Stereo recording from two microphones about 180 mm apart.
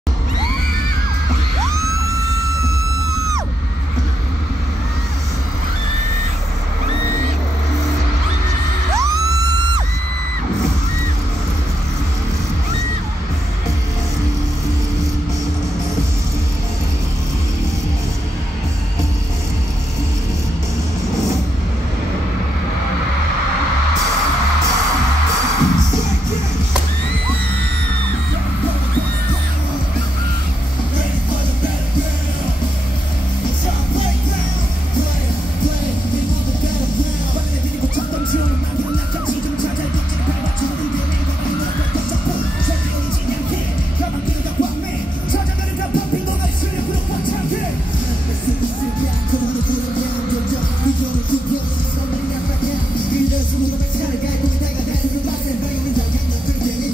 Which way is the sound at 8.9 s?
20° right (ahead or behind).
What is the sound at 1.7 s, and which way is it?
Music, 20° right (ahead or behind).